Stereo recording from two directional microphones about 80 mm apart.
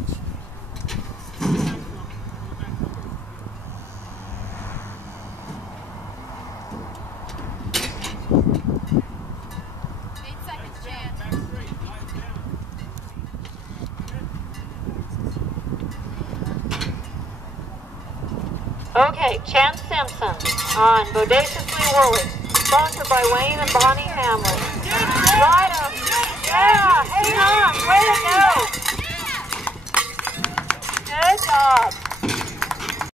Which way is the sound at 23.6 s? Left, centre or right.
Centre.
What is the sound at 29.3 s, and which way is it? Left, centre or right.
Clip-clop, centre.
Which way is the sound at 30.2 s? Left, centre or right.
Centre.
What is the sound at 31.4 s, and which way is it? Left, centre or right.
Clip-clop, centre.